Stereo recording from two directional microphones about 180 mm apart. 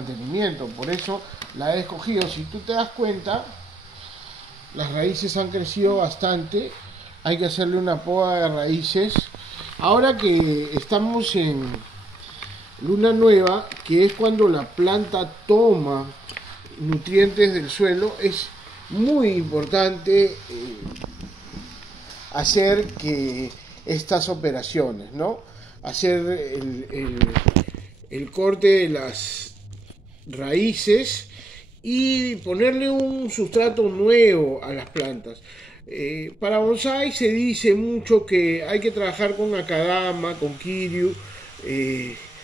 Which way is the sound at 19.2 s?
10° left (ahead or behind).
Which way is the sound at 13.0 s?
30° right (ahead or behind).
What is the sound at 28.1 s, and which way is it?
Speech, 5° left (ahead or behind).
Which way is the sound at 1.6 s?
20° right (ahead or behind).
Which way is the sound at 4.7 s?
50° right (ahead or behind).